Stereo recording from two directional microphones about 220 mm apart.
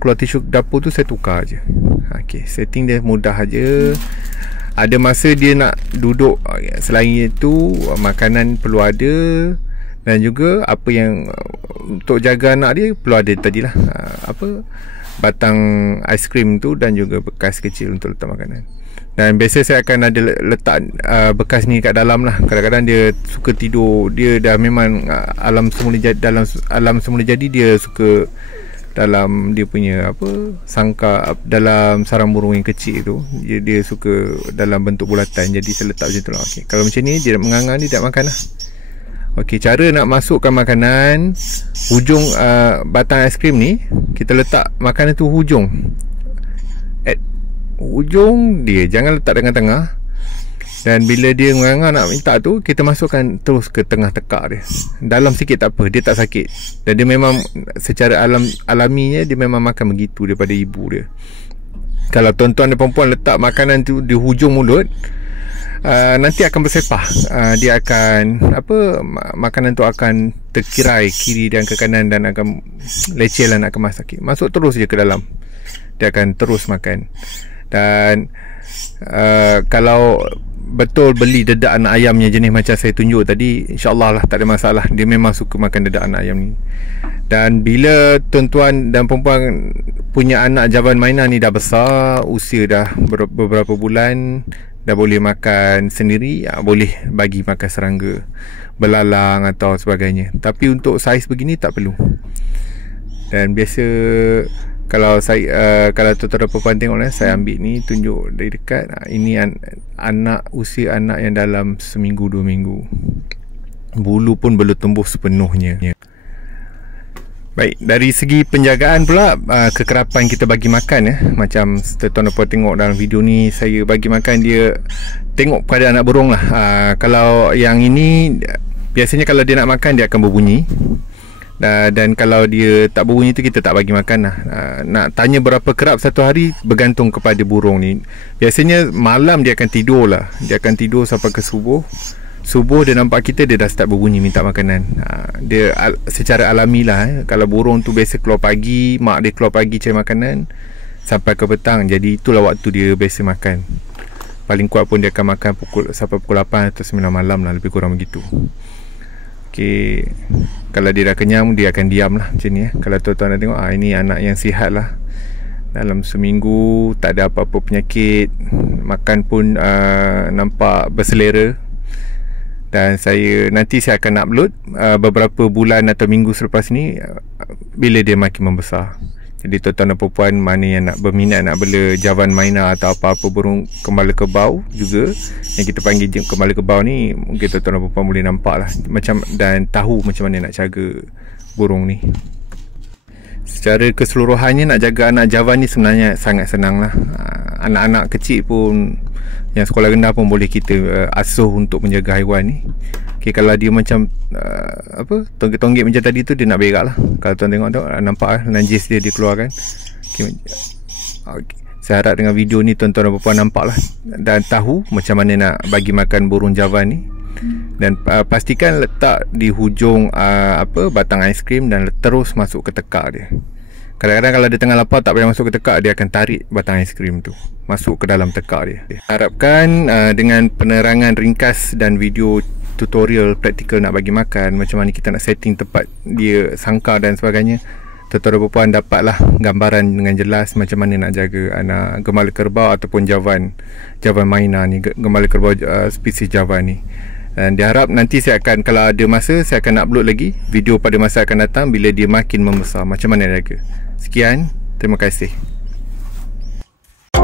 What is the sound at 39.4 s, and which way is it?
Speech, 35° left (ahead or behind).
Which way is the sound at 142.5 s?
35° left (ahead or behind).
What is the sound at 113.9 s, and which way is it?
Speech, 35° left (ahead or behind).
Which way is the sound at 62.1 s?
35° left (ahead or behind).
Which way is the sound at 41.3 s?
15° right (ahead or behind).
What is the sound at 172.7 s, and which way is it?
Speech, 35° left (ahead or behind).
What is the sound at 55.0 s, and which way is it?
Speech, 35° left (ahead or behind).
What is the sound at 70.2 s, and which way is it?
Speech, 35° left (ahead or behind).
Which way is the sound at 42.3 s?
35° left (ahead or behind).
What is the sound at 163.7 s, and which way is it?
Speech, 35° left (ahead or behind).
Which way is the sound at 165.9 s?
35° left (ahead or behind).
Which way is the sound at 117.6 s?
40° left (ahead or behind).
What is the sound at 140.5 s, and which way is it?
Speech, 40° left (ahead or behind).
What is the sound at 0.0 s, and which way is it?
Speech, 35° left (ahead or behind).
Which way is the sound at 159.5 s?
35° left (ahead or behind).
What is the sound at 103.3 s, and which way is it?
Speech, 35° left (ahead or behind).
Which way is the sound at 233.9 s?
40° left (ahead or behind).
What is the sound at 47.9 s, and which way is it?
Speech, 35° left (ahead or behind).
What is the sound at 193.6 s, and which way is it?
Speech, 35° left (ahead or behind).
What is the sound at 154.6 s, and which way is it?
Speech, 35° left (ahead or behind).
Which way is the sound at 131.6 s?
40° left (ahead or behind).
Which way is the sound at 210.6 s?
10° right (ahead or behind).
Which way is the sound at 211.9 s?
35° left (ahead or behind).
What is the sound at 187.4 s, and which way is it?
Speech, 35° left (ahead or behind).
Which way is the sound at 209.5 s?
10° right (ahead or behind).